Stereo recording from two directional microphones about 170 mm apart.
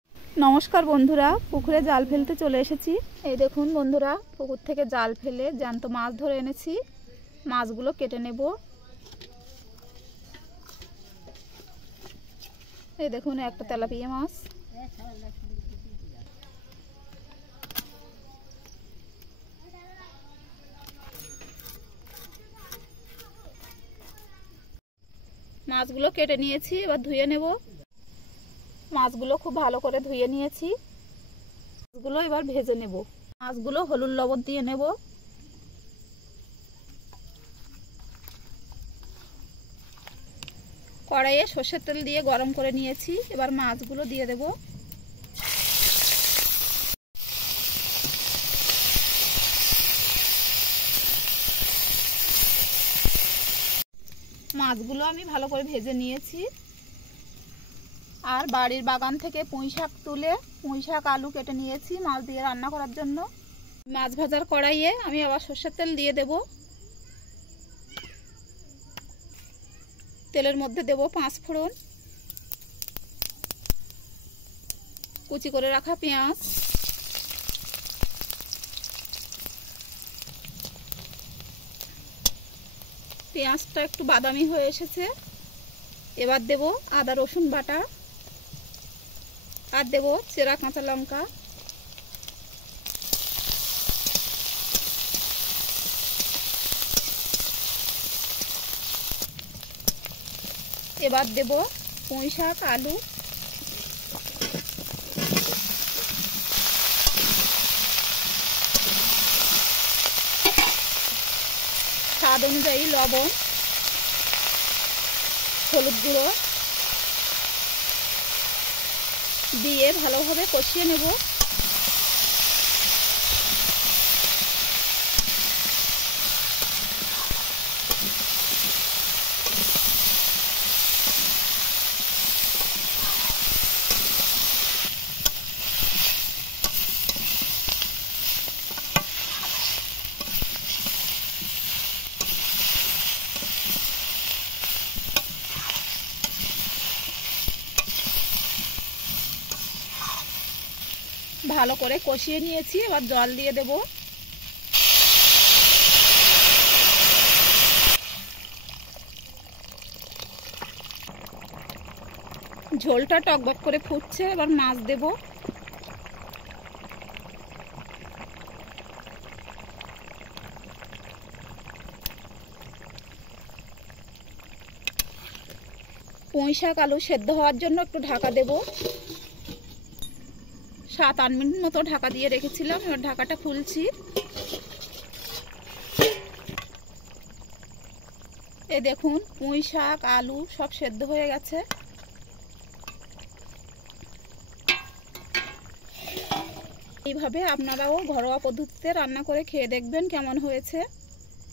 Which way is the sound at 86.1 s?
75° left (ahead or behind).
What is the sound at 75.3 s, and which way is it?
Speech, 80° left.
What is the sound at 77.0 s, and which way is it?
Frying, 15° left (ahead or behind).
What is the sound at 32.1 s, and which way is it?
Speech, 35° left (ahead or behind).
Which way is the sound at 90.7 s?
60° left (ahead or behind).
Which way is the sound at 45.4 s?
15° left (ahead or behind).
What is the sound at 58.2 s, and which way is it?
Speech, 20° left (ahead or behind).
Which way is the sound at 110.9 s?
15° left (ahead or behind).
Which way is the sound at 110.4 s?
30° left (ahead or behind).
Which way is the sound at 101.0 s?
70° left (ahead or behind).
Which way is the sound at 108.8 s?
15° left (ahead or behind).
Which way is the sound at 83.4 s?
80° left.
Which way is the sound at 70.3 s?
70° left (ahead or behind).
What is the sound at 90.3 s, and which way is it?
Speech, 70° left (ahead or behind).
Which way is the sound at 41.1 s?
85° left.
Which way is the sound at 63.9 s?
80° left.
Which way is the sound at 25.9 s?
80° left.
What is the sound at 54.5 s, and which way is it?
Speech, 45° left (ahead or behind).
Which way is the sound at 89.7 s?
70° left (ahead or behind).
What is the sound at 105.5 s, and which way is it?
Sizzle, 20° left (ahead or behind).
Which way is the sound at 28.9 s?
40° left (ahead or behind).